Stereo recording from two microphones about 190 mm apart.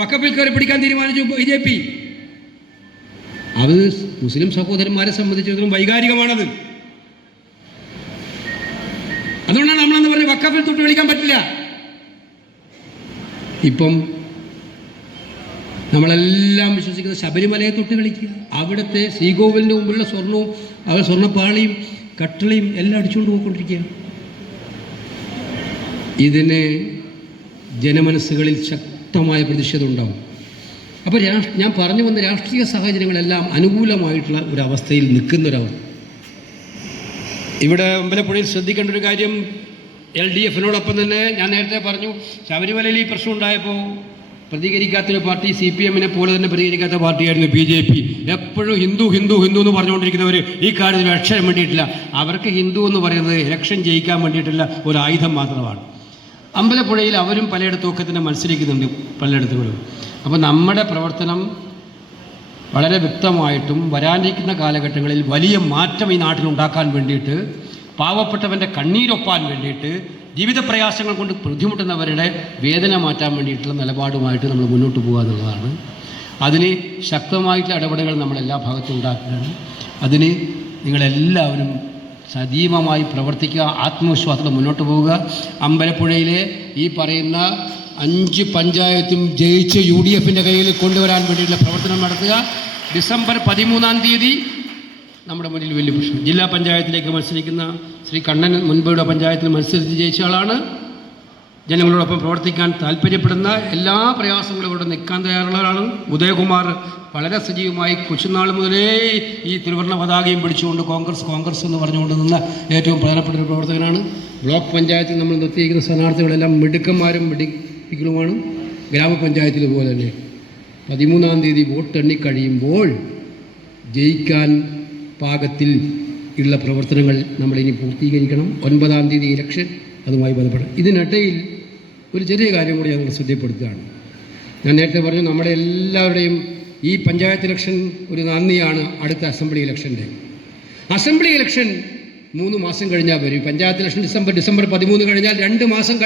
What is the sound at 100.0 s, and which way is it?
A man's voice, 30° left (ahead or behind).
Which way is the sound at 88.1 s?
55° left (ahead or behind).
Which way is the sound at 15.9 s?
55° left (ahead or behind).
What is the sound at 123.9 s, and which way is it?
A man's voice, 60° left (ahead or behind).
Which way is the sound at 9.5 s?
55° left (ahead or behind).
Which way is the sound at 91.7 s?
25° left (ahead or behind).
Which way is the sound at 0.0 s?
55° left (ahead or behind).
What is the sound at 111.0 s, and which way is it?
A man's voice, 50° left (ahead or behind).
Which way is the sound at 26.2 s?
55° left (ahead or behind).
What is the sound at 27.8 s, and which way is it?
A man's voice, 60° left (ahead or behind).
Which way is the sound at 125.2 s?
65° left (ahead or behind).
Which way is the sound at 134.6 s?
60° left (ahead or behind).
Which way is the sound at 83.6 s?
10° left (ahead or behind).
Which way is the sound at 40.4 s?
25° left (ahead or behind).